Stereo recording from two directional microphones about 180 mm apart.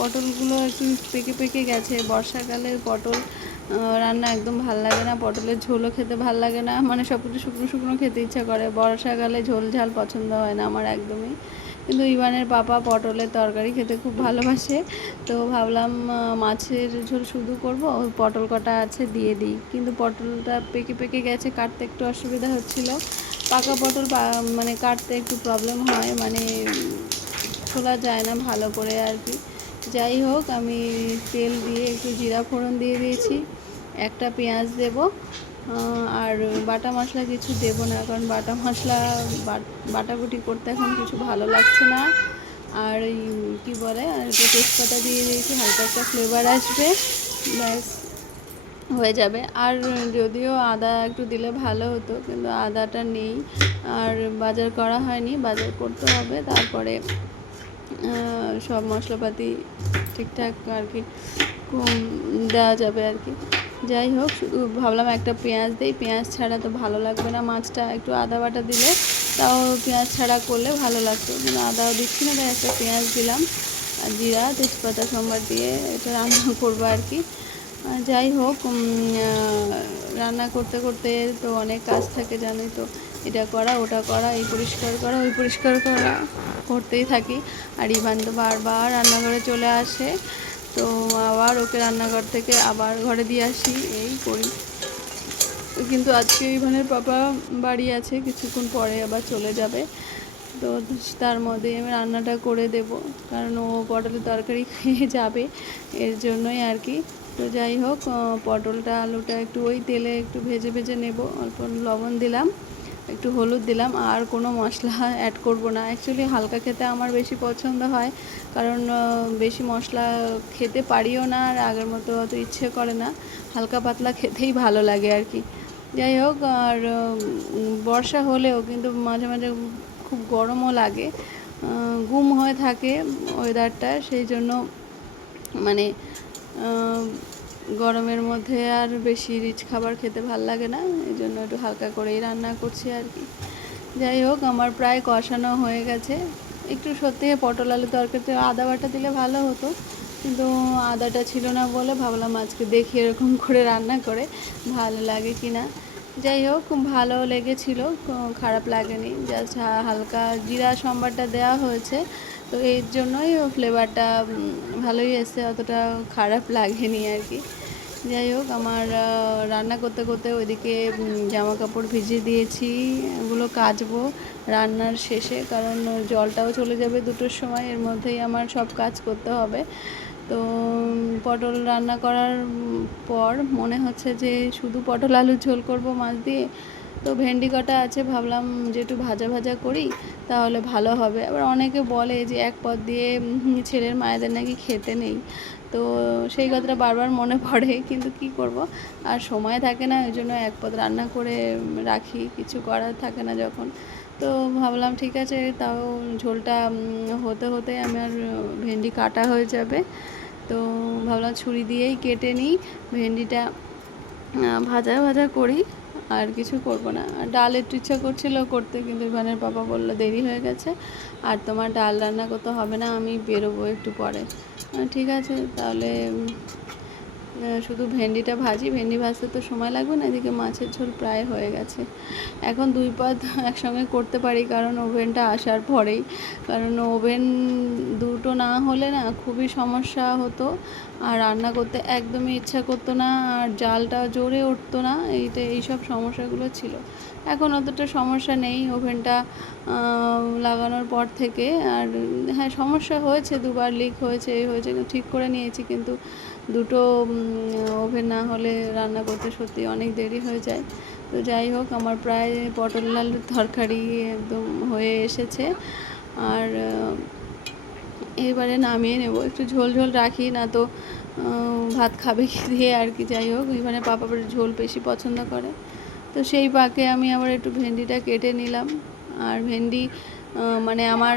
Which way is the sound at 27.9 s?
40° left (ahead or behind).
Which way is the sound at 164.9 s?
45° left (ahead or behind).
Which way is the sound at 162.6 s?
45° left (ahead or behind).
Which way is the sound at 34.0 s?
40° left (ahead or behind).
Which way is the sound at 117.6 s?
45° left (ahead or behind).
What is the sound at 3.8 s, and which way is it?
Speech, 45° left (ahead or behind).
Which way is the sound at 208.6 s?
45° left (ahead or behind).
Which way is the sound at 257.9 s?
40° left (ahead or behind).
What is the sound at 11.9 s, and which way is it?
Speech, 40° left (ahead or behind).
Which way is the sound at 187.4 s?
40° left (ahead or behind).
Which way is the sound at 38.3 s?
40° left (ahead or behind).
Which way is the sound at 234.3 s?
40° left (ahead or behind).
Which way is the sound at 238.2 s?
40° left (ahead or behind).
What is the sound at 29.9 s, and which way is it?
Speech, 40° left (ahead or behind).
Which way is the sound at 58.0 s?
40° left (ahead or behind).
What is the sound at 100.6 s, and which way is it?
Speech, 40° left (ahead or behind).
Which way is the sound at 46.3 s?
40° left (ahead or behind).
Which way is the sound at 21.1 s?
45° left (ahead or behind).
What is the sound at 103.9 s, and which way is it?
Speech, 40° left (ahead or behind).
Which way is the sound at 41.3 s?
40° left (ahead or behind).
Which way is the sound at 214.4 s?
70° left (ahead or behind).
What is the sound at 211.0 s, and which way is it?
Speech, 50° left (ahead or behind).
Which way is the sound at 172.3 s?
45° left (ahead or behind).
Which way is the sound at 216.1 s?
45° left (ahead or behind).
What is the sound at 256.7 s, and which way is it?
A woman's voice, 40° left (ahead or behind).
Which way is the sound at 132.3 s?
45° left (ahead or behind).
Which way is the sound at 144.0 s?
45° left (ahead or behind).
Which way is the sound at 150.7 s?
40° left (ahead or behind).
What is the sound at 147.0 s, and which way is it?
Speech, 45° left (ahead or behind).